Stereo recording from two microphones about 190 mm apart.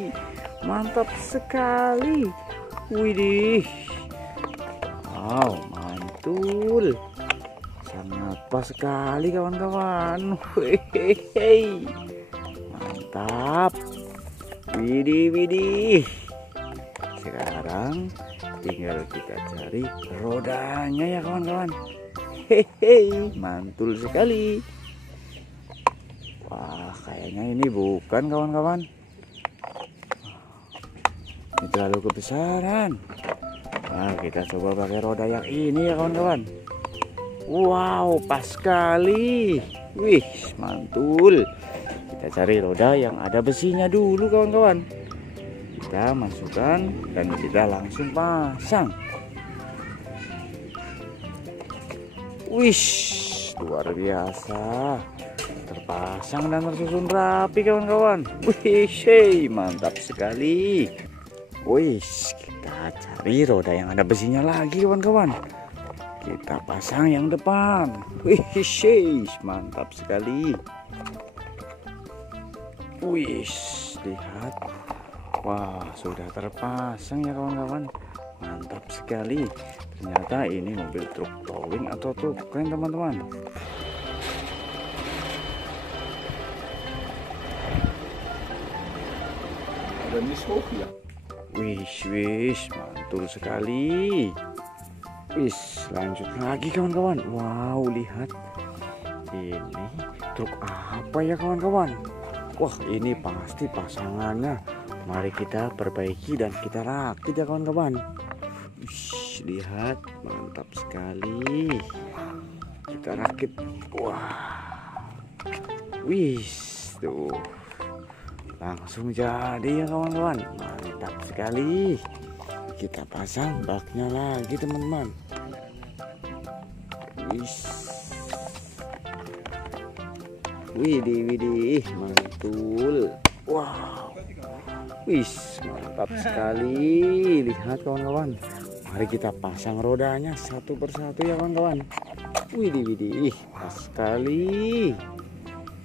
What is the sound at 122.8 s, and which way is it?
Speech, 35° left (ahead or behind).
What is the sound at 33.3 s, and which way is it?
Chicken, 5° left (ahead or behind).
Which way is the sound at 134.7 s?
Centre (ahead or behind).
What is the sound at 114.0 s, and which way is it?
Music, centre (ahead or behind).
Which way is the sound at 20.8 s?
10° left (ahead or behind).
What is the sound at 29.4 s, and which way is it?
Chicken, 15° right (ahead or behind).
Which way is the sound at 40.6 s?
20° left (ahead or behind).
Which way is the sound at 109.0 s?
35° left (ahead or behind).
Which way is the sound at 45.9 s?
45° left (ahead or behind).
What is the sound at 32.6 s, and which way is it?
Speech, 40° left (ahead or behind).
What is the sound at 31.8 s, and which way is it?
Speech, 20° left (ahead or behind).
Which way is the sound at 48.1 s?
20° left (ahead or behind).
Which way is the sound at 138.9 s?
20° left (ahead or behind).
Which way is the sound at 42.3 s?
35° left (ahead or behind).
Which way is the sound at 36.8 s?
10° left (ahead or behind).